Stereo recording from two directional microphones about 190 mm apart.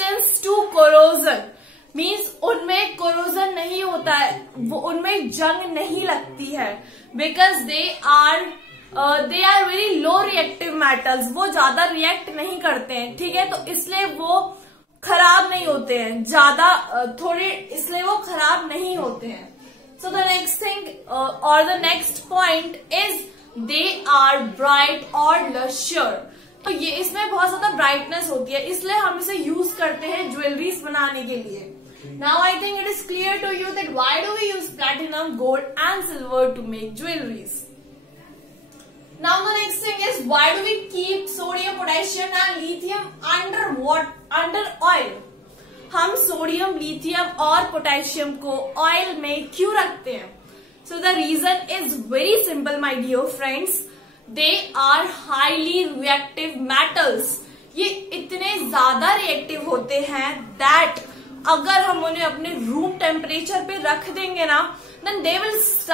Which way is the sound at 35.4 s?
10° right (ahead or behind).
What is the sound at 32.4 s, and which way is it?
A woman's voice, 15° right (ahead or behind).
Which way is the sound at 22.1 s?
Centre (ahead or behind).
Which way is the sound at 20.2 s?
15° right (ahead or behind).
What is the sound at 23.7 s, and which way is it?
A woman's voice, centre (ahead or behind).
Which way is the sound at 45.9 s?
5° left (ahead or behind).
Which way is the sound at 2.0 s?
5° right (ahead or behind).